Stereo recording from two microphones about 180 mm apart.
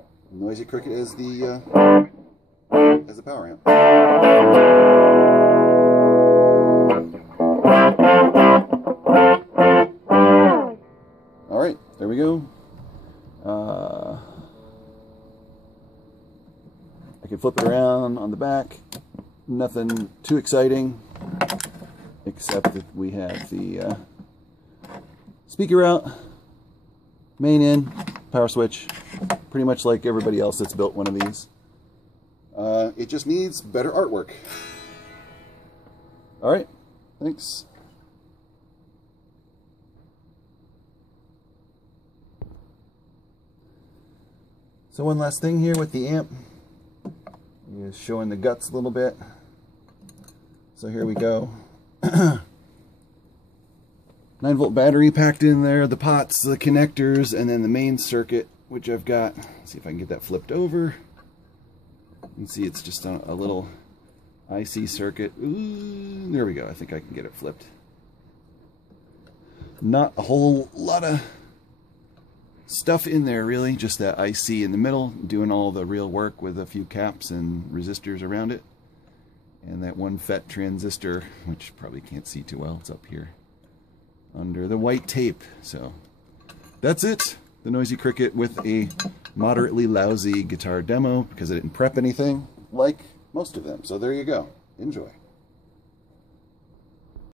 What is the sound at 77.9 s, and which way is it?
Speech, 65° left (ahead or behind).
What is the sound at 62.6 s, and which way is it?
Speech, 55° left (ahead or behind).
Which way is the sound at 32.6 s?
35° left (ahead or behind).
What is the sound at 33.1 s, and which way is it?
Speech, 40° left (ahead or behind).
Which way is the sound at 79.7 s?
60° left (ahead or behind).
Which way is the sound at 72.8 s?
60° left (ahead or behind).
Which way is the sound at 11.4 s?
35° left (ahead or behind).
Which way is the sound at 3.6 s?
5° right (ahead or behind).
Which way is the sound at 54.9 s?
45° left (ahead or behind).